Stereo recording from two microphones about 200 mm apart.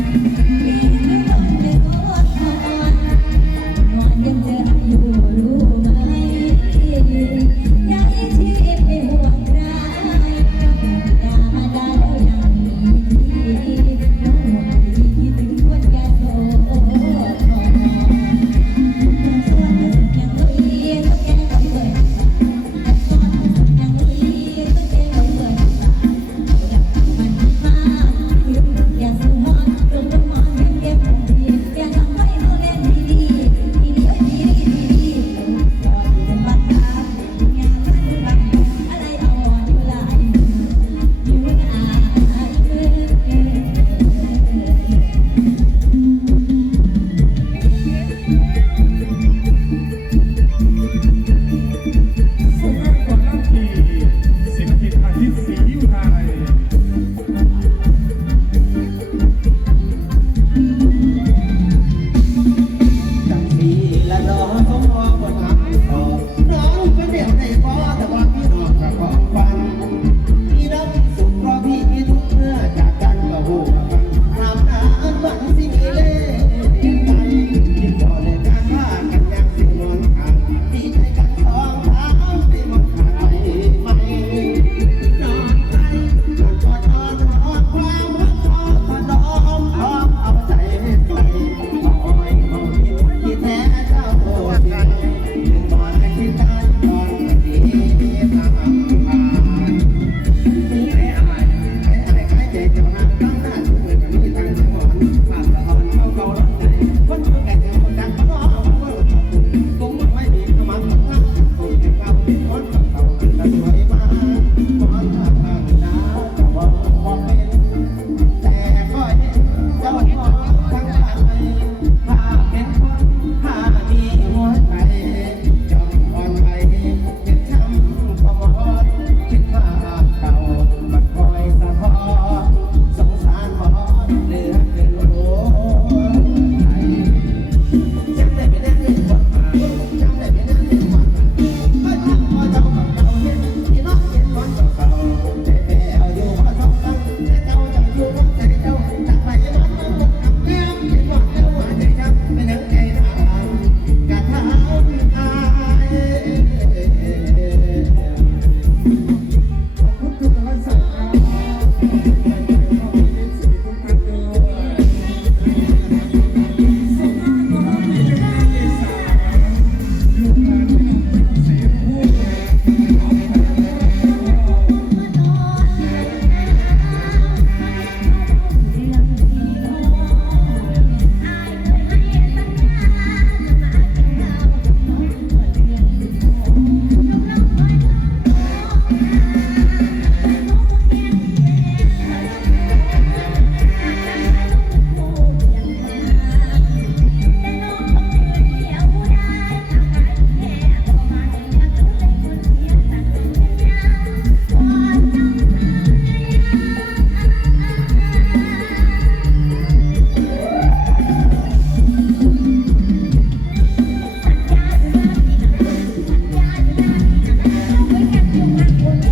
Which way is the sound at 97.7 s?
50° right (ahead or behind).